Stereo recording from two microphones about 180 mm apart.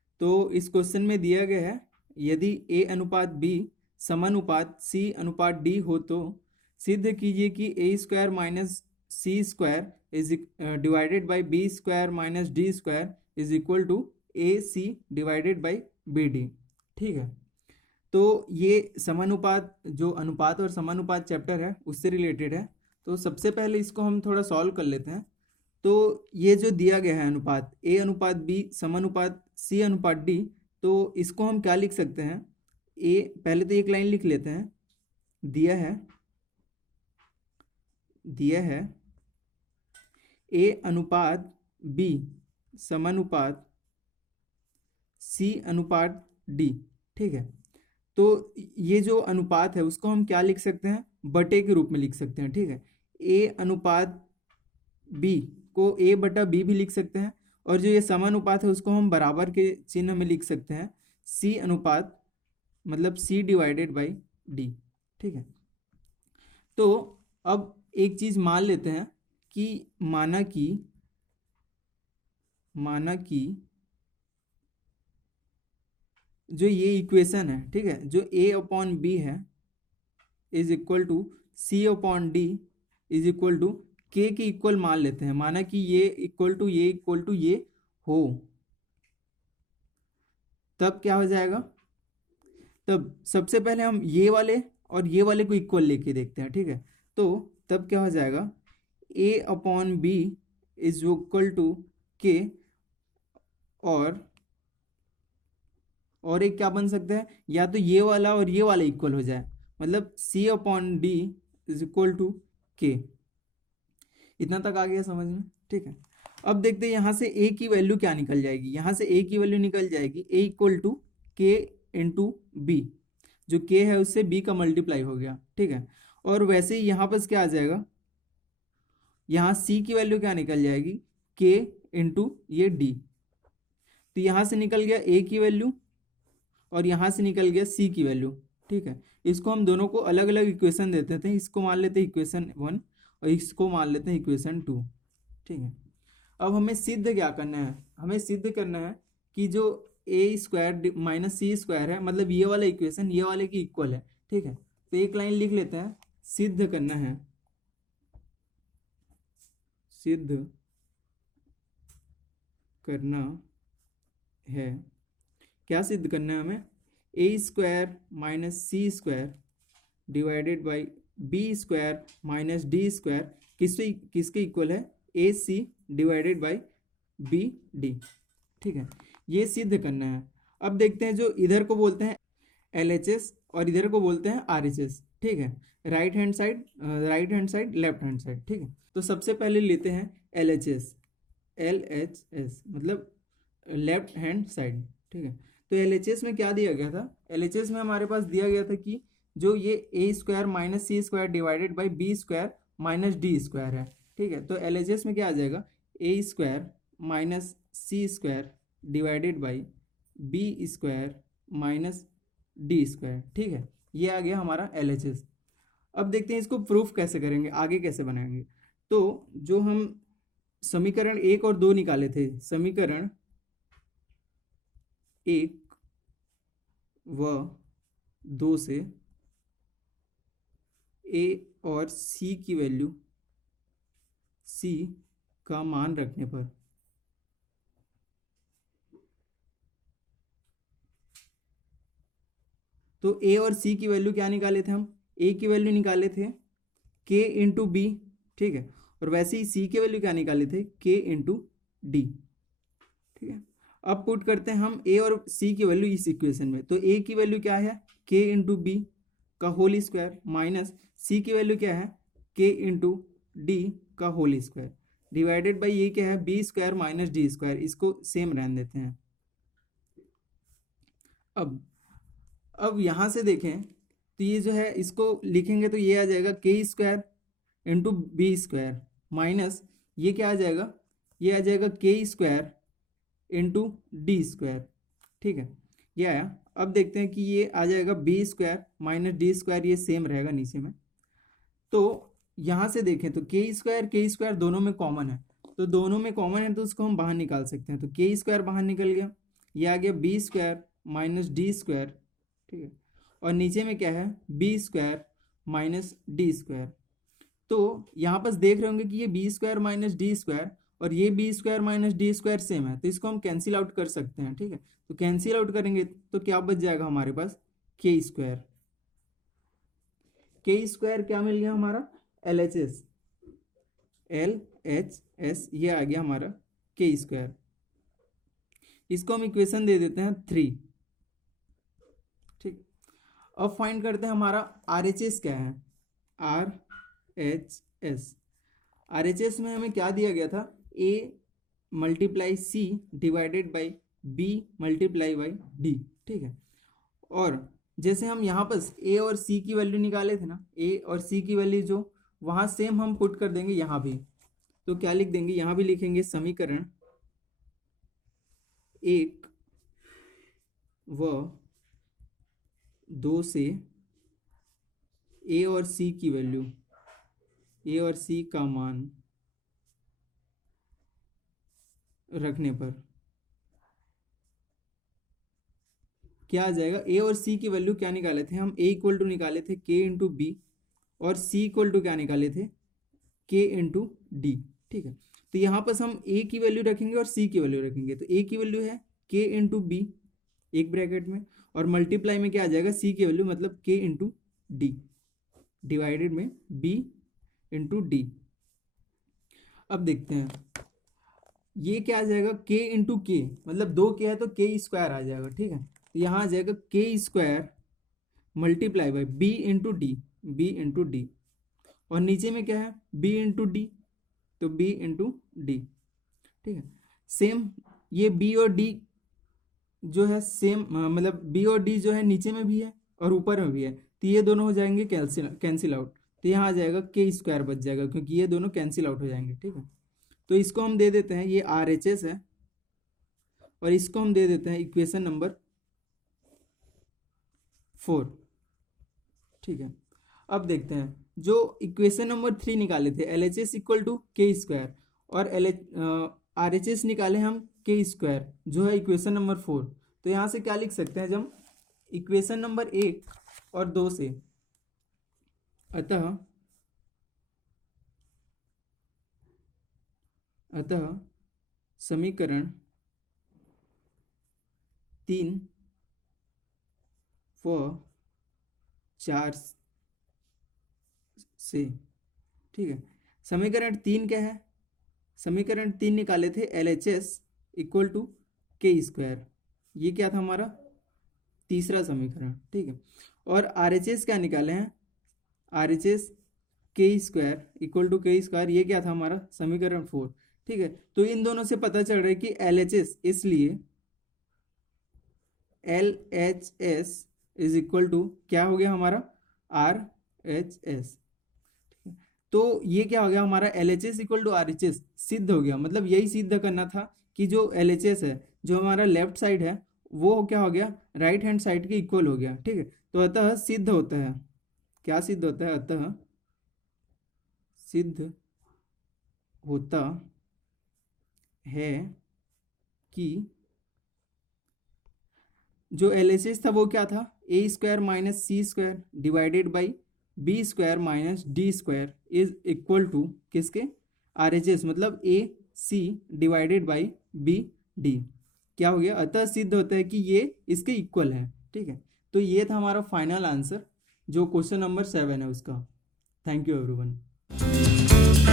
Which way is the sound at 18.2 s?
40° right (ahead or behind).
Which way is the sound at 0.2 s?
40° right (ahead or behind).